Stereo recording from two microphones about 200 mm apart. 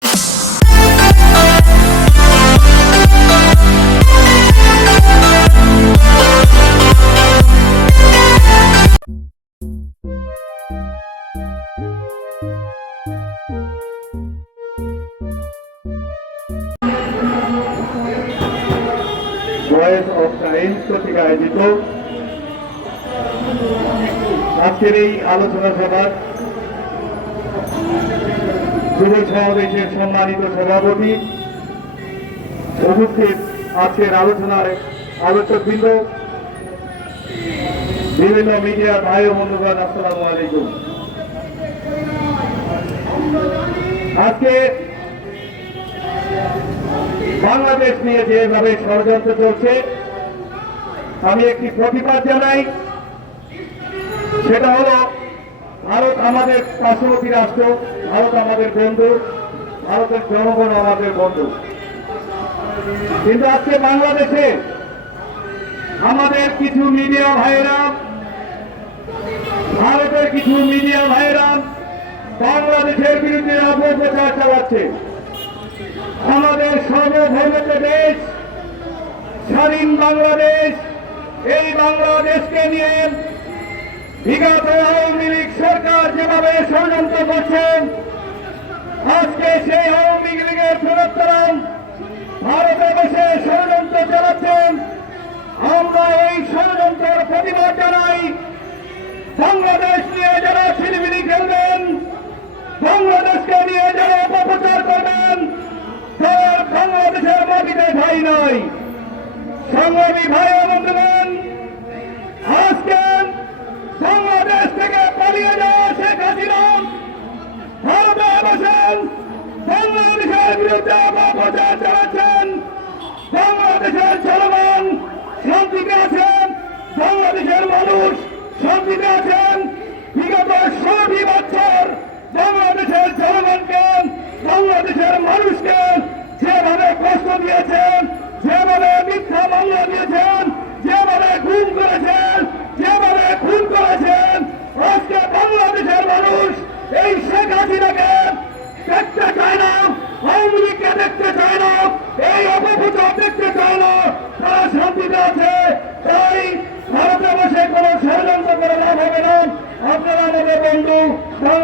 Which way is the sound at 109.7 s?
40° right (ahead or behind).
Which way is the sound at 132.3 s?
40° right (ahead or behind).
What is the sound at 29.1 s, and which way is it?
A man's voice, 40° right (ahead or behind).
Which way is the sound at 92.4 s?
40° right (ahead or behind).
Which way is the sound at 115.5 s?
40° right (ahead or behind).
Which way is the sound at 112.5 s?
40° right (ahead or behind).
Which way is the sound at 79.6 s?
40° right (ahead or behind).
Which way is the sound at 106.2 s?
40° right (ahead or behind).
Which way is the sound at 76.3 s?
40° right (ahead or behind).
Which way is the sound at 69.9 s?
40° right (ahead or behind).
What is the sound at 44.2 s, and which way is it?
Speech, 40° right (ahead or behind).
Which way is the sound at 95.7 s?
40° right (ahead or behind).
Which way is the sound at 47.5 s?
40° right (ahead or behind).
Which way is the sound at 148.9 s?
40° right (ahead or behind).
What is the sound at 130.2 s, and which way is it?
Crowd, 40° right (ahead or behind).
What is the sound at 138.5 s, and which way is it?
Music, 40° right (ahead or behind).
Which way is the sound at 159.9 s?
40° right (ahead or behind).